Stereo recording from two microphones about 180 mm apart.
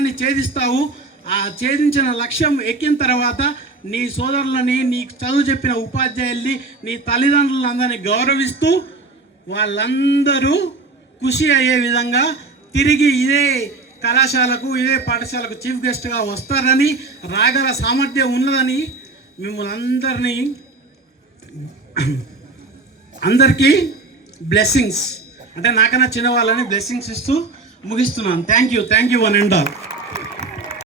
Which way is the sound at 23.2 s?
65° left (ahead or behind).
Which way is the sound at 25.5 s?
65° left (ahead or behind).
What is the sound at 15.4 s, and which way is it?
A man's voice, 65° left (ahead or behind).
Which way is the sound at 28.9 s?
65° left (ahead or behind).